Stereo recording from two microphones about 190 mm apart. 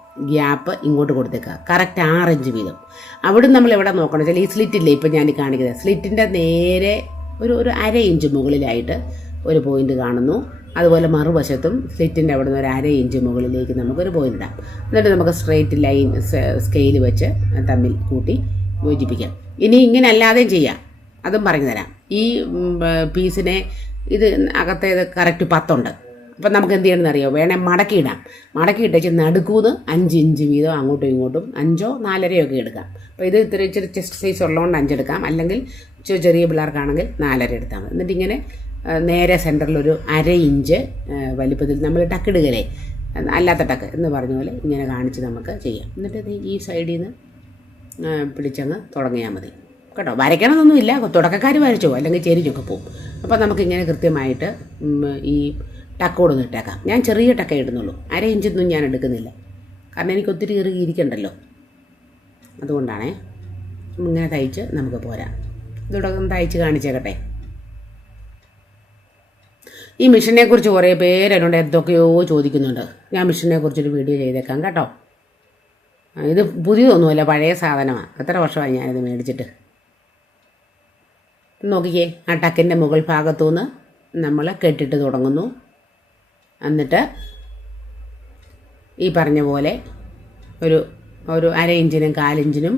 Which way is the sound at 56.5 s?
65° left (ahead or behind).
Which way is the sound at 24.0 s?
70° left (ahead or behind).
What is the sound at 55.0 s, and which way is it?
Speech, 60° left (ahead or behind).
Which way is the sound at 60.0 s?
65° left (ahead or behind).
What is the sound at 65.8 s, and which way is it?
A woman's voice, 65° left (ahead or behind).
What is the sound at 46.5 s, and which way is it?
Speech, 60° left (ahead or behind).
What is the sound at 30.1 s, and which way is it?
Speech, 65° left (ahead or behind).